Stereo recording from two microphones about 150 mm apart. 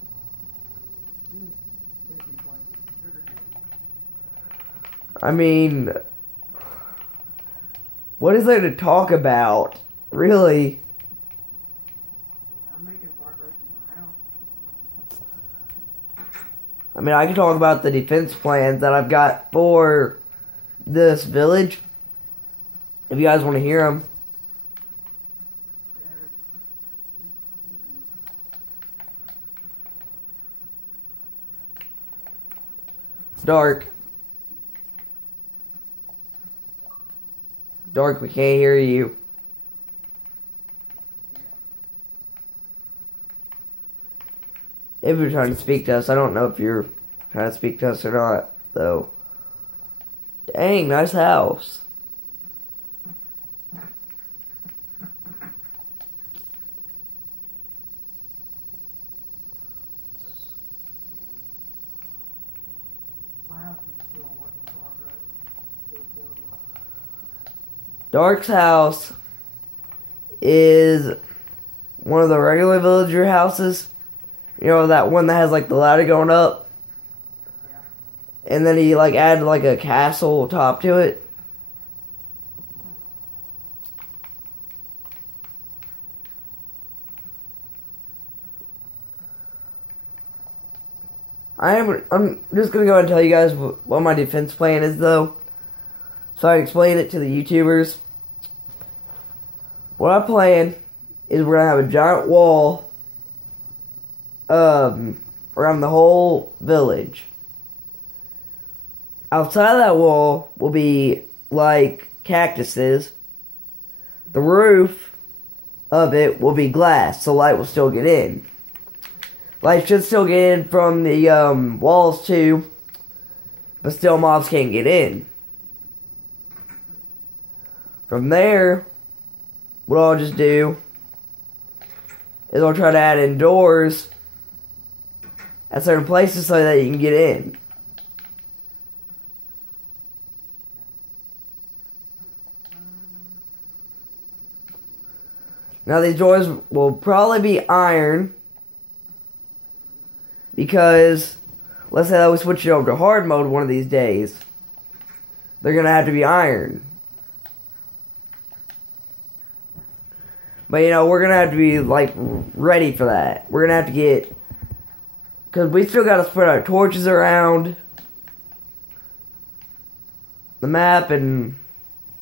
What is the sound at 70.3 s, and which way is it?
A man's voice, 30° left (ahead or behind).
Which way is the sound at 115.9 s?
25° left (ahead or behind).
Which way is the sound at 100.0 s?
35° left (ahead or behind).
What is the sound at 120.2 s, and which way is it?
Speech, 30° left (ahead or behind).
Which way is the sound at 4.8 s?
55° left (ahead or behind).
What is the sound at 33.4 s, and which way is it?
Speech, 35° left (ahead or behind).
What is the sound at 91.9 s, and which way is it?
Speech, 35° left (ahead or behind).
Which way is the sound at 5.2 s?
35° left (ahead or behind).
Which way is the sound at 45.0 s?
35° left (ahead or behind).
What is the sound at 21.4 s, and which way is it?
Speech, 35° left (ahead or behind).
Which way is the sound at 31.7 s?
55° left (ahead or behind).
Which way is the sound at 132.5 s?
35° left (ahead or behind).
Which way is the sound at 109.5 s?
30° left (ahead or behind).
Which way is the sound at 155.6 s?
30° left (ahead or behind).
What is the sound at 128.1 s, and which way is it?
Speech, 35° left (ahead or behind).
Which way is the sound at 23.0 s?
40° left (ahead or behind).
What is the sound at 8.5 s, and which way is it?
Speech, 35° left (ahead or behind).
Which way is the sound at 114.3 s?
25° left (ahead or behind).